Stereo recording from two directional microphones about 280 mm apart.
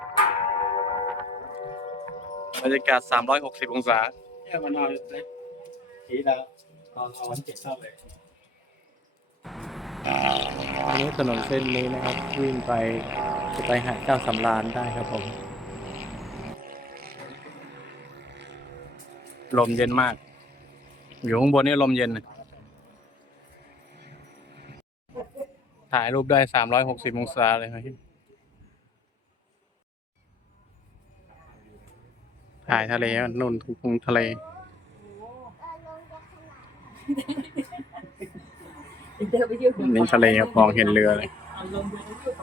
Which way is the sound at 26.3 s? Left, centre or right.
Centre.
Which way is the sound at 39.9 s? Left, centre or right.
Centre.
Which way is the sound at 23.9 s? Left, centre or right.
Right.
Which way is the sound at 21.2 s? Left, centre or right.
Centre.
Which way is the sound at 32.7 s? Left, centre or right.
Centre.